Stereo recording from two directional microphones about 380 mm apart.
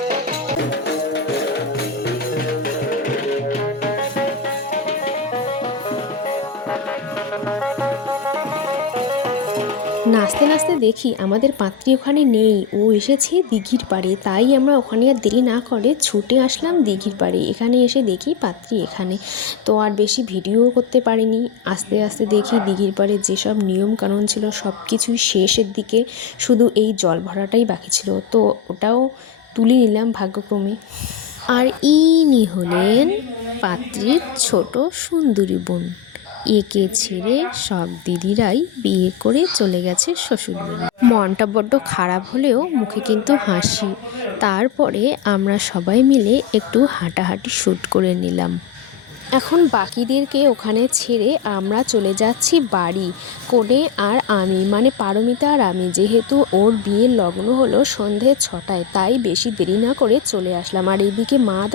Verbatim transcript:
নাচতে নাচতে দেখি আমাদের পাত্রী ওখানে নেই, ও এসেছে দিঘির পাড়ে। তাই আমরা ওখানে আর দেরি না করে ছুটে আসলাম দিঘির পাড়ে। এখানে এসে দেখি পাত্রী এখানে। তো আর বেশি ভিডিও করতে পারিনি। আস্তে আস্তে দেখি দিঘির পাড়ে যেসব নিয়ম কানুন ছিল সব কিছুই শেষের দিকে, শুধু এই জল ভরাটাই বাকি ছিল। তো ওটাও তুলে নিলাম ভাগ্যক্রমে। আর ইনি হলেন পাত্রীর ছোট সুন্দরী বোন। একে ছেড়ে সব দিদিরাই বিয়ে করে চলে গেছে শ্বশুরবাড়ি। মনটা বড্ড খারাপ হলেও মুখে কিন্তু হাসি। তারপরে আমরা সবাই মিলে একটু হাঁটাহাঁটি শ্যুট করে নিলাম। এখন বাকিদেরকে ওখানে ছেড়ে আমরা চলে যাচ্ছি বাড়ি। কোণে আর আমি, মানে পারমিতা আর আমি, যেহেতু ওর বিয়ের লগ্ন হলো সন্ধে ছটায়, তাই বেশি দেরি না করে চলে আসলাম। আর এইদিকে মা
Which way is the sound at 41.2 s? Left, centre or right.
Right.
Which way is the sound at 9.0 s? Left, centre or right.
Centre.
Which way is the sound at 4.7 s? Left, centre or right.
Centre.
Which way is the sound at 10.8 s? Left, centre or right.
Right.